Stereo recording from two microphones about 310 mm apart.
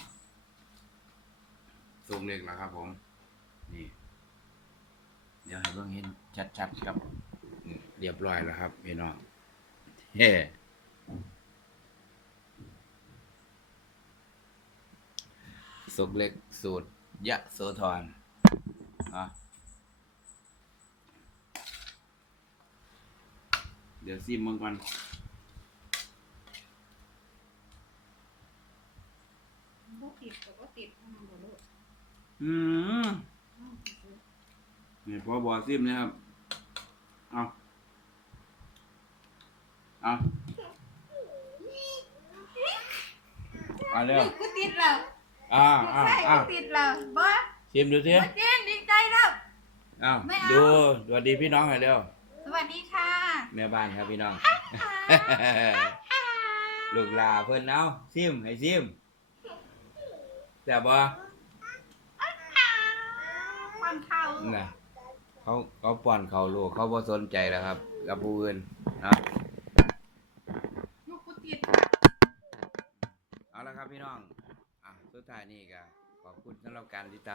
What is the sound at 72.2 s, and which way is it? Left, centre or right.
Music, right.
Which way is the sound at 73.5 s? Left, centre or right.
Centre.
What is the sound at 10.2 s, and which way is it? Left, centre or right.
Speech, left.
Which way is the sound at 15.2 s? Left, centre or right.
Left.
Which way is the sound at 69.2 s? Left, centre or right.
Right.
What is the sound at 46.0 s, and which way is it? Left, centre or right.
A child's voice, centre.